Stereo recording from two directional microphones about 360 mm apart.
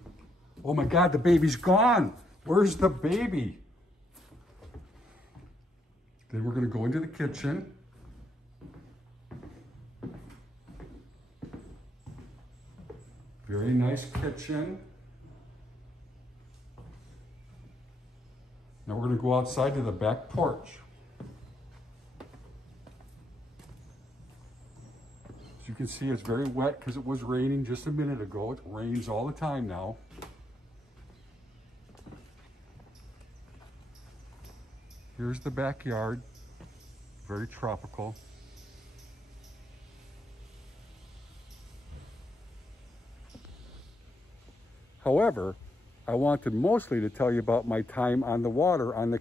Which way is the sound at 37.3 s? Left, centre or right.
Centre.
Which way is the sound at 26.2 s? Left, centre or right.
Centre.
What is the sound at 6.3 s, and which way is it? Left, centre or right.
Speech, centre.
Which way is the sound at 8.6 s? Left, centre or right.
Centre.